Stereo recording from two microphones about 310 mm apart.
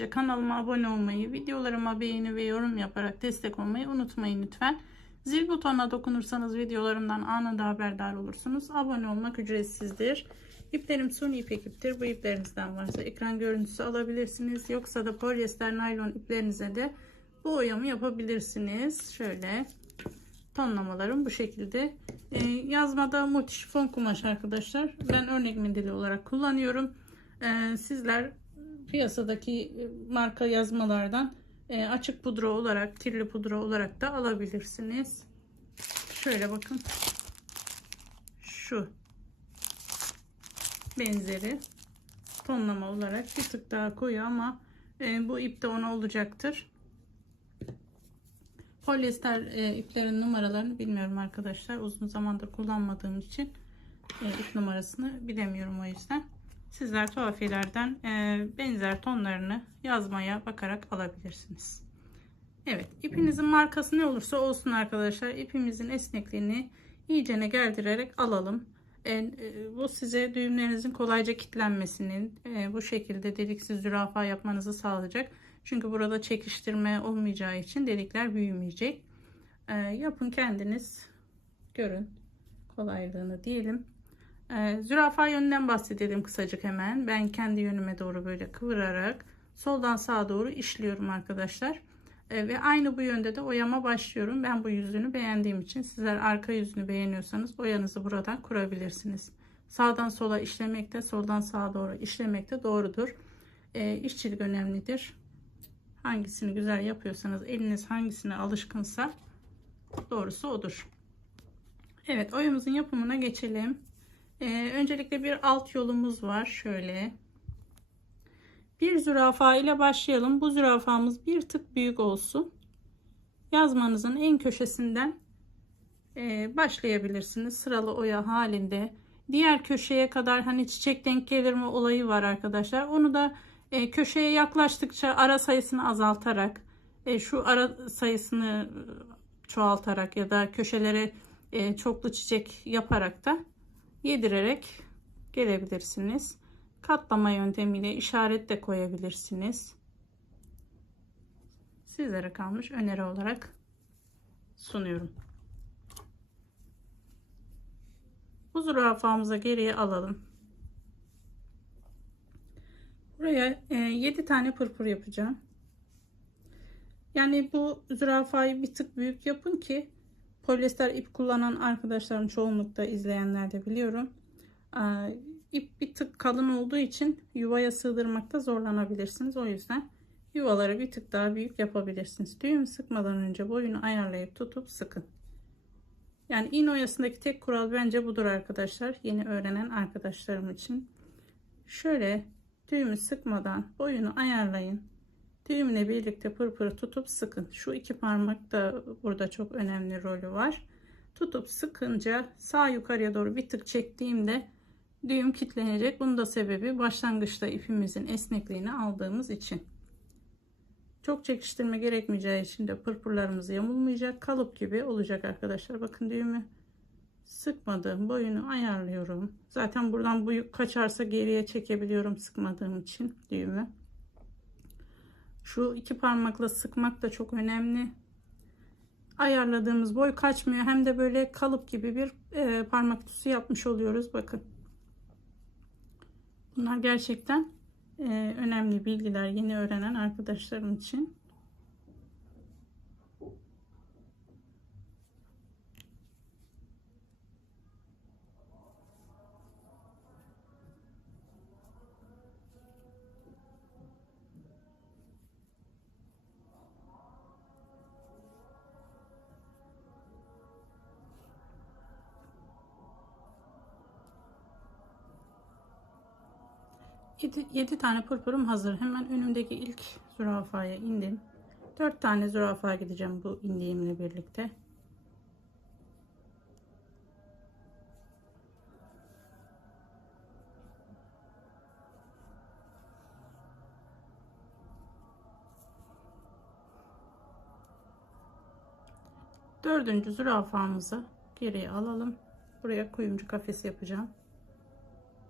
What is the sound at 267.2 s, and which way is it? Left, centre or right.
A woman's voice, centre.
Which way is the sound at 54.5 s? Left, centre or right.
Centre.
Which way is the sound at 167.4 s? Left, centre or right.
Centre.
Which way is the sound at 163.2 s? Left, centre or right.
Centre.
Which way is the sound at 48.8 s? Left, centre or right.
Centre.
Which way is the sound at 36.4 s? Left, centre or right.
Centre.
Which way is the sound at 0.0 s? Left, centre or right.
Centre.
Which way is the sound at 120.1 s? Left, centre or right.
Centre.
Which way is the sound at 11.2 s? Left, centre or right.
Centre.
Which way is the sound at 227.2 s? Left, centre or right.
Centre.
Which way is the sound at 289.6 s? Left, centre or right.
Centre.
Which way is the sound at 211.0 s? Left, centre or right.
Centre.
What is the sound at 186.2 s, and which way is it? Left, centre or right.
Speech, centre.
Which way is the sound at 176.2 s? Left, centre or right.
Centre.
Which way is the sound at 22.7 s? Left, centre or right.
Centre.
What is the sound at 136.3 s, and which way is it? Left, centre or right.
A woman's voice, centre.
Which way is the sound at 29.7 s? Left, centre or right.
Centre.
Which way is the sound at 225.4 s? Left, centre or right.
Centre.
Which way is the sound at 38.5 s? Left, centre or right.
Centre.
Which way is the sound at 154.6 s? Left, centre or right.
Centre.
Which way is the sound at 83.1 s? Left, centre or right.
Centre.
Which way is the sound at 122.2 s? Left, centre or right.
Centre.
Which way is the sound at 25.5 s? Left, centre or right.
Centre.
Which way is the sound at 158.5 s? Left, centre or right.
Centre.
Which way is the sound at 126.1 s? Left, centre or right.
Centre.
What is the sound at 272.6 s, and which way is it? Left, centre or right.
A woman's voice, centre.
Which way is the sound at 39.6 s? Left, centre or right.
Centre.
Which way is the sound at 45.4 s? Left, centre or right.
Centre.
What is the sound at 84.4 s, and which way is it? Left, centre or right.
A woman's voice, centre.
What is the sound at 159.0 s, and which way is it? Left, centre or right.
Speech, centre.